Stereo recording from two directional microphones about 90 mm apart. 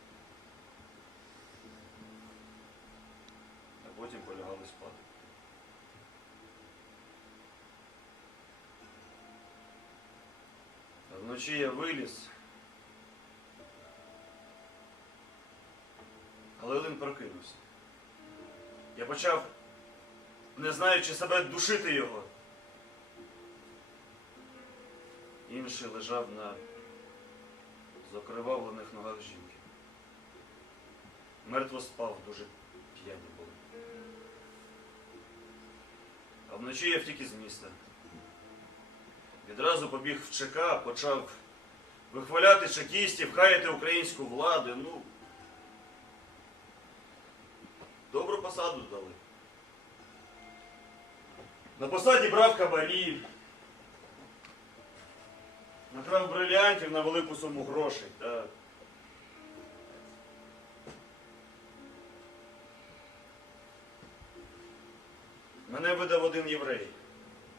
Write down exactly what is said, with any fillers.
А потім полягали спати. Вночі я виліз, але Лин прокинувся. Я почав, не знаючи себе, душити його. Інший лежав на закривавлених ногах жінки. Мертво спав, дуже п'яні були. А вночі я втік із міста. Відразу побіг в ЧК, почав вихваляти чекістів, хаяти українську владу. Ну, добру посаду дали. На посаді брав хабарі, накрав брилянтів на велику суму грошей. Так. Мене видав один єврей.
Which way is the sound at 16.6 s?
15° left (ahead or behind).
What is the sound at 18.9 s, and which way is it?
A man's voice, 15° left (ahead or behind).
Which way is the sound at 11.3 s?
15° left (ahead or behind).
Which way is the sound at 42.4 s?
15° left (ahead or behind).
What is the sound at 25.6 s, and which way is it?
A man's voice, 15° left (ahead or behind).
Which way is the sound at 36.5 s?
15° left (ahead or behind).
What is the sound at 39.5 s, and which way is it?
A man's voice, 15° left (ahead or behind).